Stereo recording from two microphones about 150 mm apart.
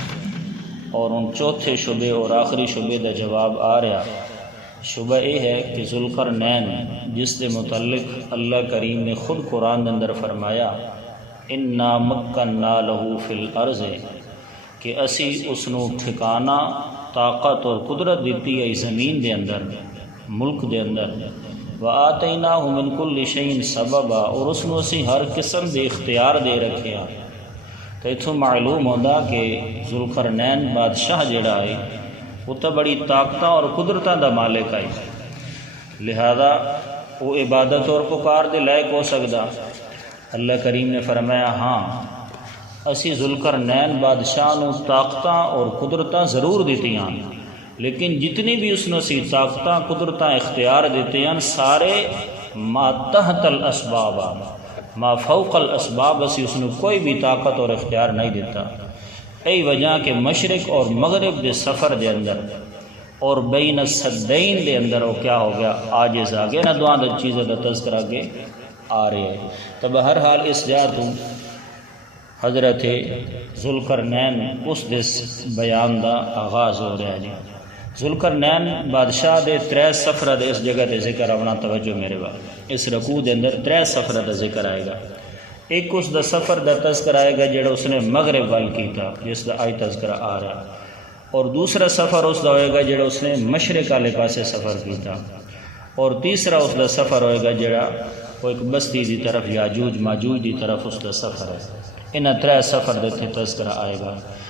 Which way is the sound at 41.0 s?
50° right (ahead or behind).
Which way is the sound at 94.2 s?
70° right (ahead or behind).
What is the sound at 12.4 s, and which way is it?
A man's voice, 65° right (ahead or behind).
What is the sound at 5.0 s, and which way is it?
A man's voice, 70° right (ahead or behind).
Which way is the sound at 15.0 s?
60° right (ahead or behind).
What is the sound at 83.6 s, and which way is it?
A man's voice, 50° right (ahead or behind).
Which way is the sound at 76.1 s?
40° right (ahead or behind).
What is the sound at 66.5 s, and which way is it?
A man's voice, 50° right (ahead or behind).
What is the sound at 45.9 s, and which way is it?
A man's voice, 70° right (ahead or behind).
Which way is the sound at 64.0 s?
65° right (ahead or behind).